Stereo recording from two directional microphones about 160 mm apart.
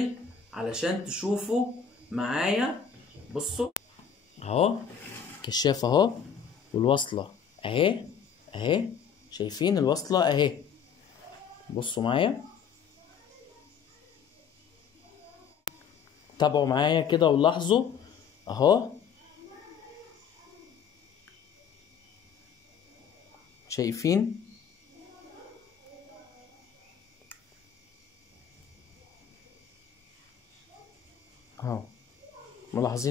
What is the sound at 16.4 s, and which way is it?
Speech, 25° left (ahead or behind).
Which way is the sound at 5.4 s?
25° left (ahead or behind).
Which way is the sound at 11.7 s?
30° left (ahead or behind).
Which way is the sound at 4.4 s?
40° left (ahead or behind).